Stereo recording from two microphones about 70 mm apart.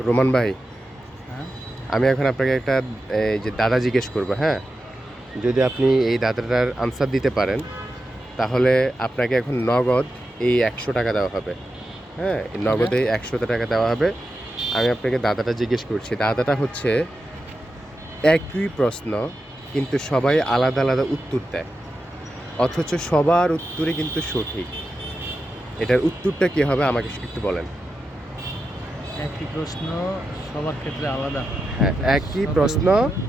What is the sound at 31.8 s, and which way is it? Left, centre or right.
Speech, centre.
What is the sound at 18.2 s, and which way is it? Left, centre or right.
Speech, centre.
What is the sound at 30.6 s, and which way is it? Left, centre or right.
Speech, left.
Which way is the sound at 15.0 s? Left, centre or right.
Centre.